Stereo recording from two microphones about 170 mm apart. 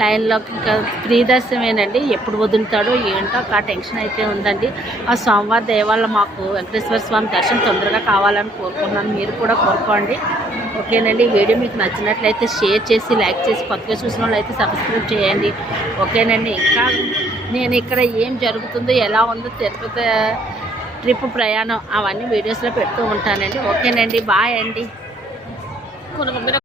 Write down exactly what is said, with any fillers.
లైన్లోకి ఇంకా ఫ్రీ దర్శనమేనండి. ఎప్పుడు వదులుతాడో ఏంటో ఆ టెన్షన్ అయితే ఉందండి. ఆ సోమవారం దేవాళ్ళ మాకు వెంకటేశ్వర స్వామి దర్శనం తొందరగా కావాలని కోరుకున్నాను. మీరు కూడా కోరుకోండి. ఓకేనండి. వీడియో మీకు నచ్చినట్లయితే షేర్ చేసి లైక్ చేసి కొత్తగా చూసిన వాళ్ళు అయితే సబ్స్క్రైబ్ చేయండి. ఓకేనండి. ఇంకా నేను ఇక్కడ ఏం జరుగుతుందో ఎలా ఉందో తిరుపతి ట్రిప్ ప్రయాణం అవన్నీ వీడియోస్లో పెడుతూ ఉంటానండి. ఓకేనండి. బాయ్ అండి.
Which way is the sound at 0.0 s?
Centre (ahead or behind).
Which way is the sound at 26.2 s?
20° left (ahead or behind).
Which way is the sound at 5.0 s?
Centre (ahead or behind).